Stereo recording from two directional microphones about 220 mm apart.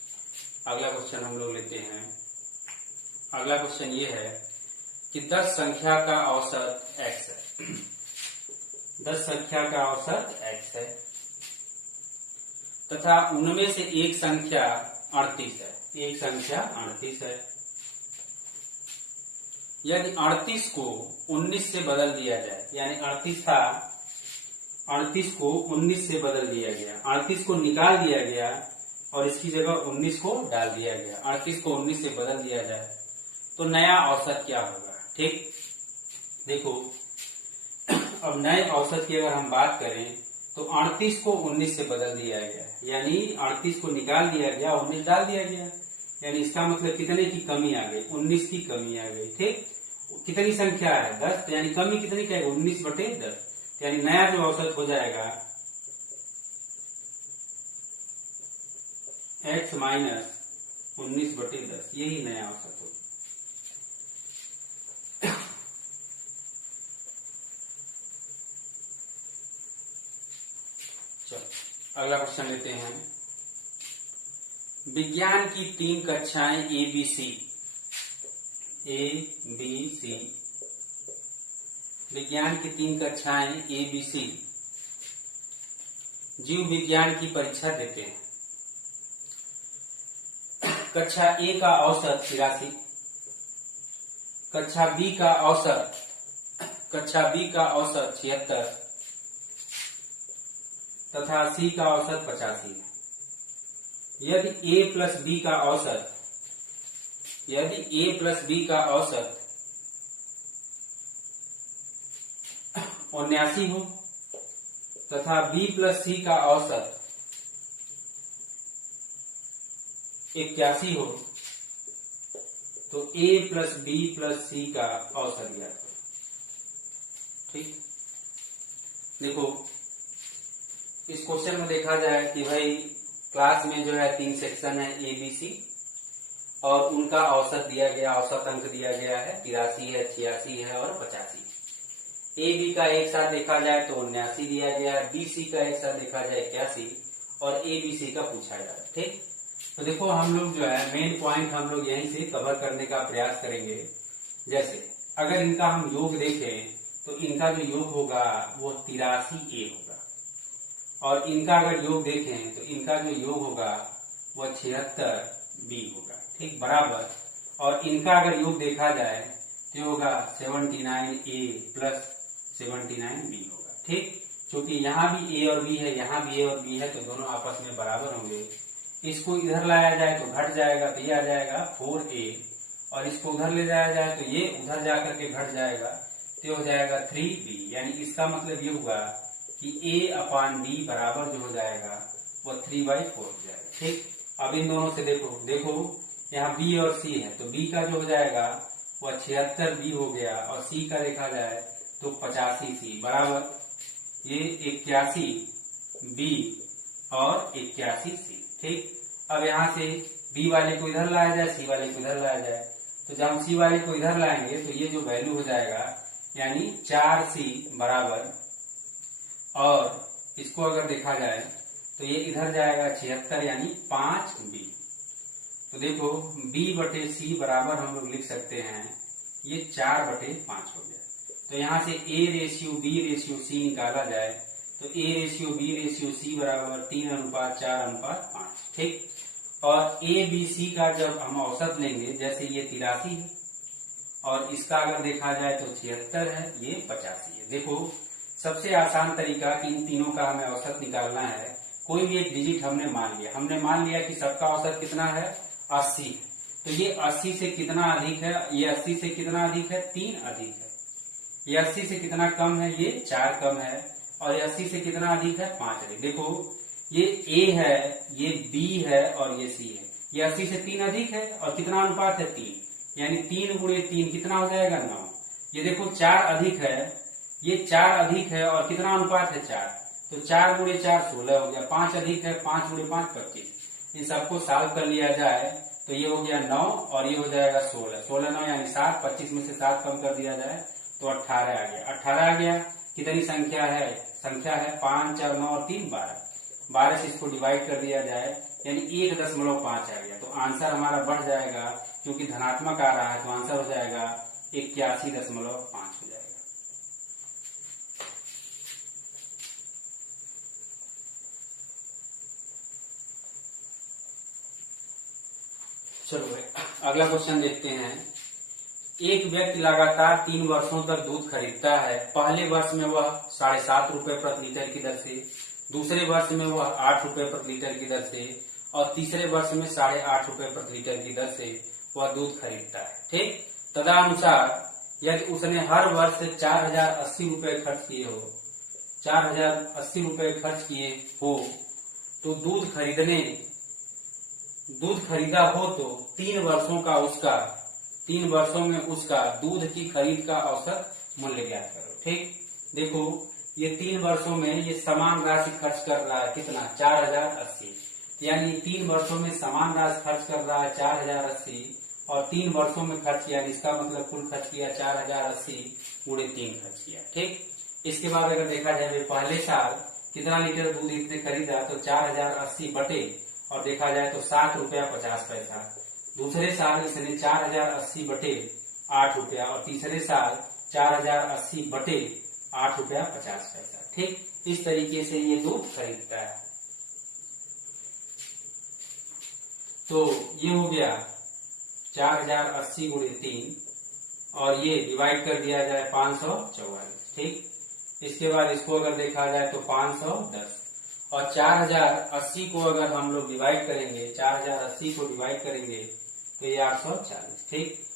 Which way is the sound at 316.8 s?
25° left (ahead or behind).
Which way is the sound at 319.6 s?
15° left (ahead or behind).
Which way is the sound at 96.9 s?
20° left (ahead or behind).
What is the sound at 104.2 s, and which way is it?
Speech, 15° left (ahead or behind).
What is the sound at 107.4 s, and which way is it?
Speech, 20° left (ahead or behind).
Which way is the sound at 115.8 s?
10° left (ahead or behind).